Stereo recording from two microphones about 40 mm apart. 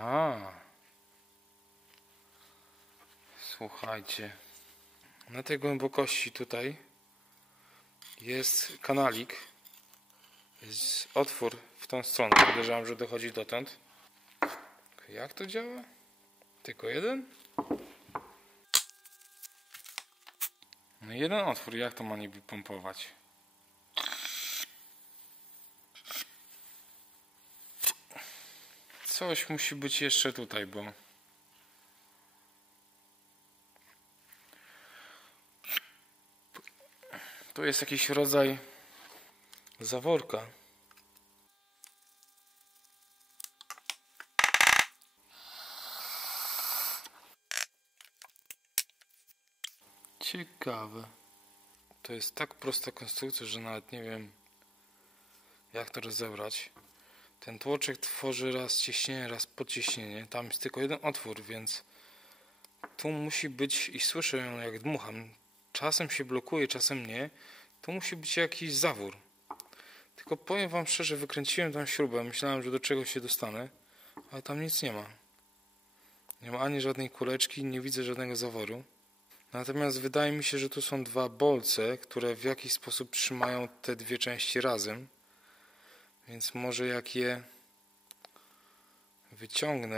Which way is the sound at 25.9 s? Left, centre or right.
Centre.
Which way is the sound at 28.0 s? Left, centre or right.
Centre.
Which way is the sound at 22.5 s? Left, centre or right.
Centre.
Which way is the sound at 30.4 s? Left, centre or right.
Centre.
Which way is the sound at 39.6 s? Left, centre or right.
Centre.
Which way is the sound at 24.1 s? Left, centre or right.
Centre.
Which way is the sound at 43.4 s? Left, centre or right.
Centre.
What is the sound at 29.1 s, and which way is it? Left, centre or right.
Speech, centre.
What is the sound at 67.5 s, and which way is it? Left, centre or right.
Speech, centre.